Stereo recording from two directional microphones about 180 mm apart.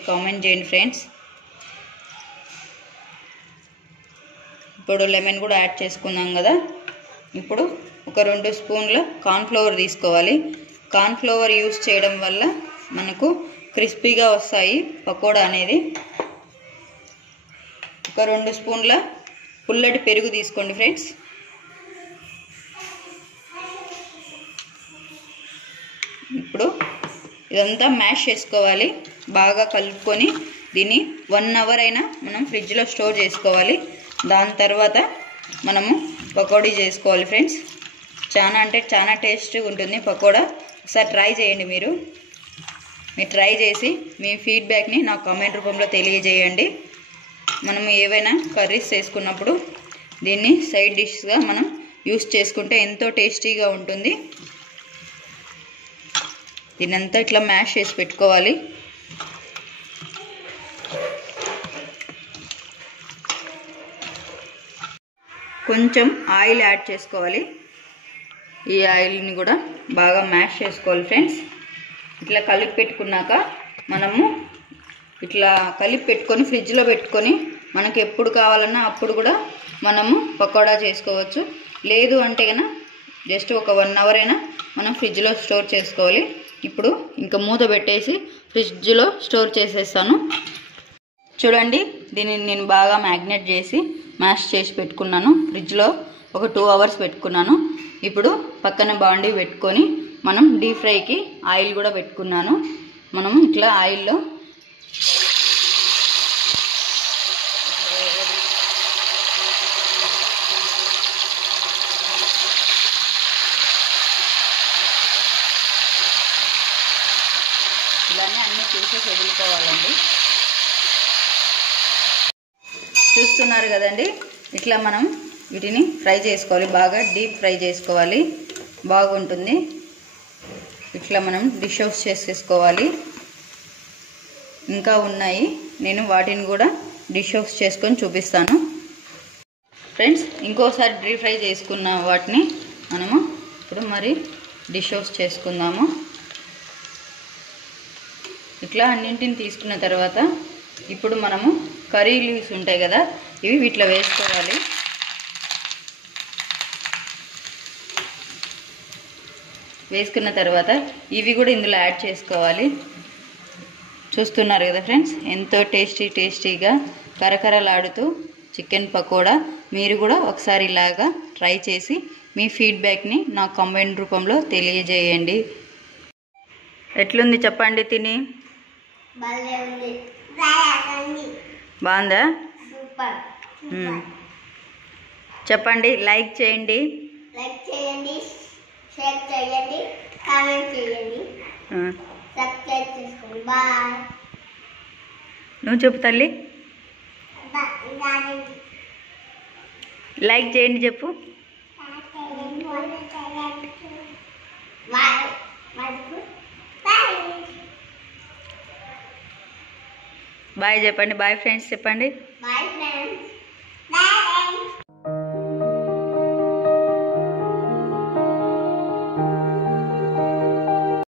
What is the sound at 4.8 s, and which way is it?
Speech, 40° left (ahead or behind).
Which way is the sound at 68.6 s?
65° left (ahead or behind).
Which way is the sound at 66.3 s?
60° left (ahead or behind).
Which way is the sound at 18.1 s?
70° left (ahead or behind).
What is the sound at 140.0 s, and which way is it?
Speech, 45° right (ahead or behind).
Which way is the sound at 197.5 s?
10° left (ahead or behind).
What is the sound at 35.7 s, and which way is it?
A woman's voice, 50° left (ahead or behind).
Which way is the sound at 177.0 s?
15° left (ahead or behind).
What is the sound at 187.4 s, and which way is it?
Child singing, 20° left (ahead or behind).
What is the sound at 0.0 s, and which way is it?
Speech, 50° left (ahead or behind).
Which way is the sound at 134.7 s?
55° right (ahead or behind).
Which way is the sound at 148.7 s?
45° right (ahead or behind).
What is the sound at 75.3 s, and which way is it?
A woman's voice, 50° left (ahead or behind).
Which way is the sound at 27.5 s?
45° left (ahead or behind).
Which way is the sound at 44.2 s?
50° left (ahead or behind).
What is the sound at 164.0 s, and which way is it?
A woman's voice, 40° right (ahead or behind).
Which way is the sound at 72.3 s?
60° left (ahead or behind).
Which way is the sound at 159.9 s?
50° right (ahead or behind).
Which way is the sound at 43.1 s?
60° left (ahead or behind).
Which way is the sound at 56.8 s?
60° left (ahead or behind).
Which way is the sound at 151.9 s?
50° right (ahead or behind).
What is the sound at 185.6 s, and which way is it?
Speech, 15° left (ahead or behind).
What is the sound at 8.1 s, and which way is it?
Speech, 60° left (ahead or behind).